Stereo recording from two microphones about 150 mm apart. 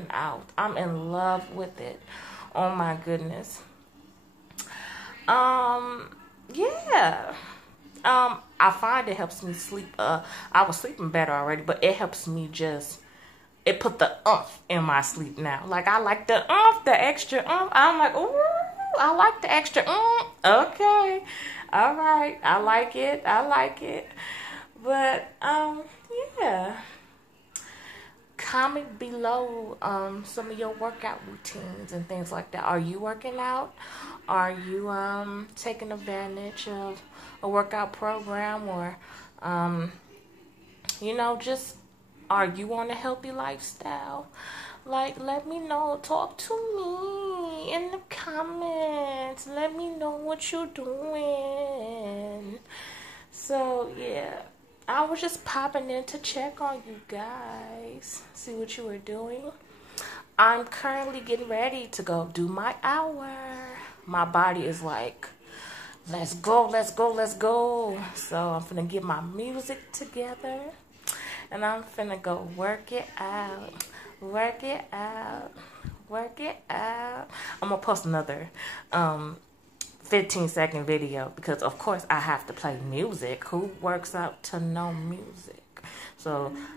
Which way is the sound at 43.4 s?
Centre (ahead or behind).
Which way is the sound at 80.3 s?
15° left (ahead or behind).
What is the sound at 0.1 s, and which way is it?
A woman's voice, 5° left (ahead or behind).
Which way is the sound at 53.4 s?
10° left (ahead or behind).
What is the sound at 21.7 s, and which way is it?
A woman's voice, 10° left (ahead or behind).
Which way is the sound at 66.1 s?
5° left (ahead or behind).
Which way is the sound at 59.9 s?
15° left (ahead or behind).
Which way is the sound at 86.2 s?
10° left (ahead or behind).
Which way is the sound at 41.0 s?
Centre (ahead or behind).